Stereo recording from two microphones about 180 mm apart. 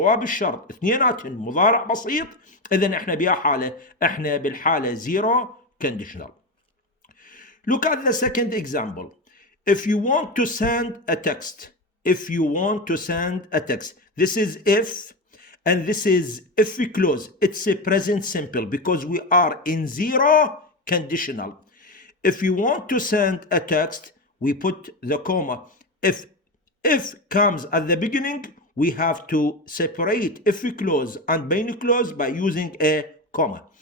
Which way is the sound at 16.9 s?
50° left (ahead or behind).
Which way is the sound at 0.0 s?
50° left (ahead or behind).